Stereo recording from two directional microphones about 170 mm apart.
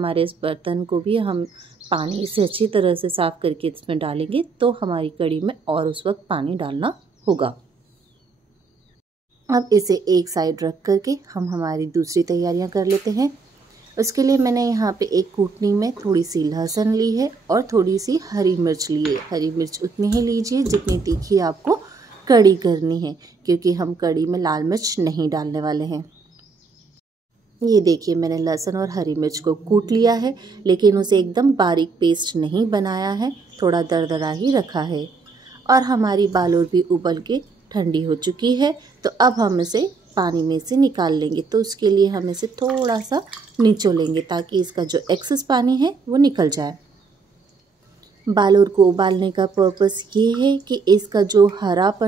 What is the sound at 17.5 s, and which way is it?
A woman's voice, 20° right (ahead or behind).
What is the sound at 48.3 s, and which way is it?
A woman's voice, 25° right (ahead or behind).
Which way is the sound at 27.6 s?
20° right (ahead or behind).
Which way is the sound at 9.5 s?
20° right (ahead or behind).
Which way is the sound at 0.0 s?
30° right (ahead or behind).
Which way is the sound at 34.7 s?
25° right (ahead or behind).